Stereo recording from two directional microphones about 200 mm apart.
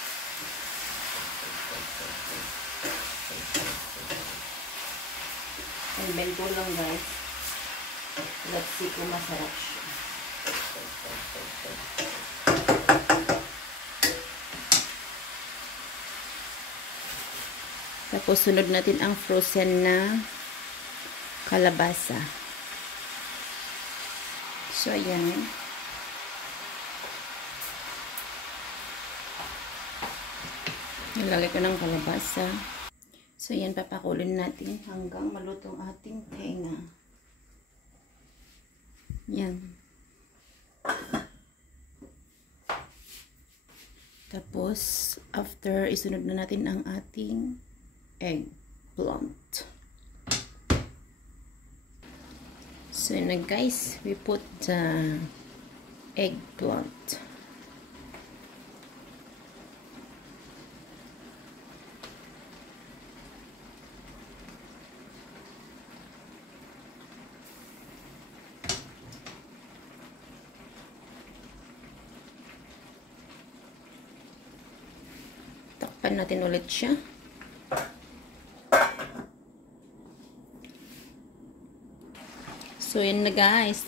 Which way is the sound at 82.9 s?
30° left (ahead or behind).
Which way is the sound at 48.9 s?
50° left (ahead or behind).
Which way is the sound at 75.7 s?
45° left (ahead or behind).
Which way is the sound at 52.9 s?
45° left (ahead or behind).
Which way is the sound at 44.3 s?
50° left (ahead or behind).